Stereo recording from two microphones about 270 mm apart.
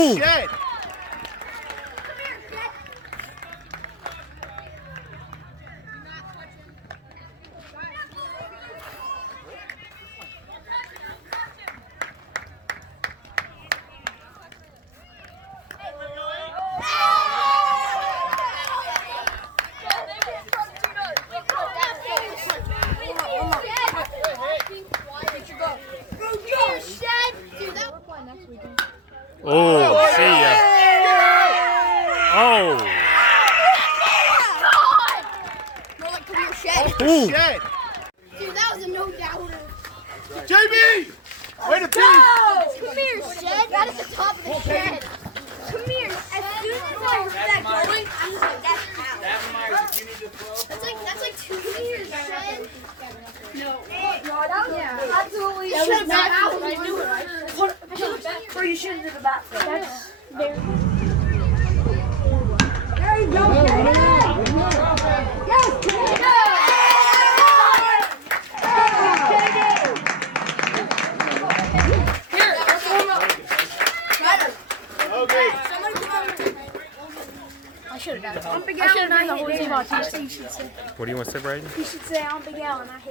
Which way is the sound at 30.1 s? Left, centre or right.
Left.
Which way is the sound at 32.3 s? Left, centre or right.
Centre.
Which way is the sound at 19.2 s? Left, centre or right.
Right.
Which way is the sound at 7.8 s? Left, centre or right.
Right.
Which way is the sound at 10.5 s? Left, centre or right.
Right.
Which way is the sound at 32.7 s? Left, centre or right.
Left.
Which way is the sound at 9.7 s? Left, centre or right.
Right.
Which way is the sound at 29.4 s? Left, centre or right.
Left.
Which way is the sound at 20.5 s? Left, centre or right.
Right.